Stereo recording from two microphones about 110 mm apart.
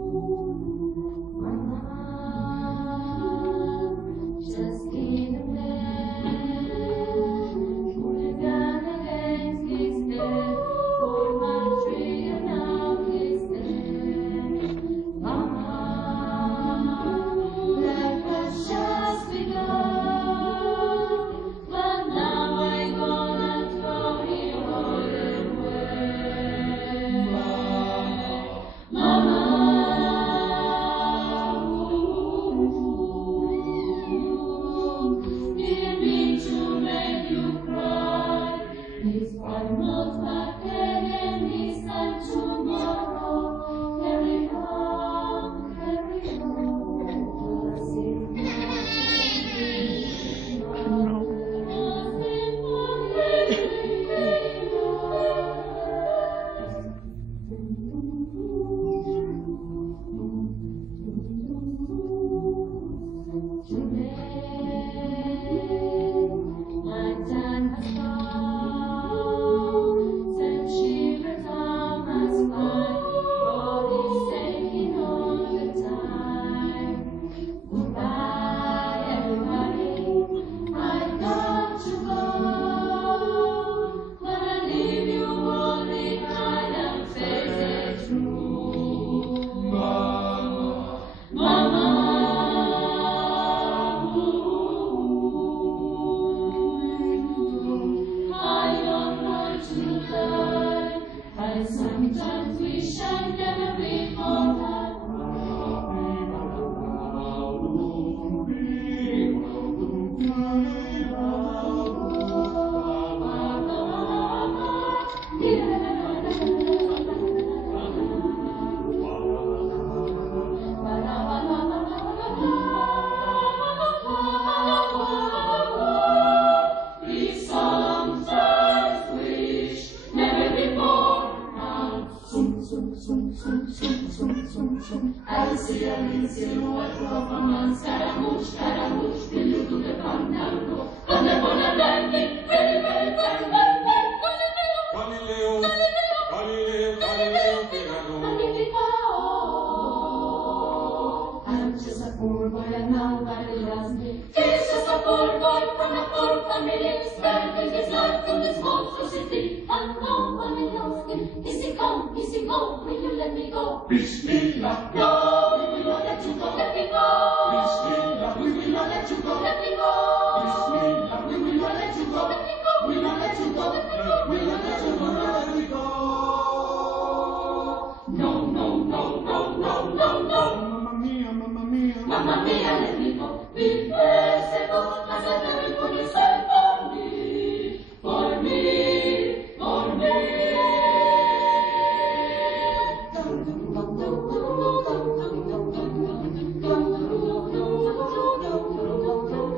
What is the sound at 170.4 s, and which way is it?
Music, 25° left (ahead or behind).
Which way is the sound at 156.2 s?
15° left (ahead or behind).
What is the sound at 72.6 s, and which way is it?
Music, 30° left (ahead or behind).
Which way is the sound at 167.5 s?
65° left (ahead or behind).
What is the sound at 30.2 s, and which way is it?
Music, 30° left (ahead or behind).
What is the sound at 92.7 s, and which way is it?
Music, 15° left (ahead or behind).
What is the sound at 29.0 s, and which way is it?
Choir, 25° left (ahead or behind).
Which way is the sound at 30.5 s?
15° left (ahead or behind).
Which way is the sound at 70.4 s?
30° left (ahead or behind).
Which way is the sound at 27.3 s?
60° left (ahead or behind).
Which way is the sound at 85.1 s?
30° left (ahead or behind).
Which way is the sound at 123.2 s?
25° left (ahead or behind).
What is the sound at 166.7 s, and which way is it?
Choir, 20° left (ahead or behind).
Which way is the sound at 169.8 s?
30° left (ahead or behind).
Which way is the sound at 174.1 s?
25° left (ahead or behind).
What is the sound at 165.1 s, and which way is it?
Choir, 20° left (ahead or behind).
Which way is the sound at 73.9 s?
30° left (ahead or behind).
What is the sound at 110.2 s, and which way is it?
Mantra, 25° left (ahead or behind).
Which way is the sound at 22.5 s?
20° left (ahead or behind).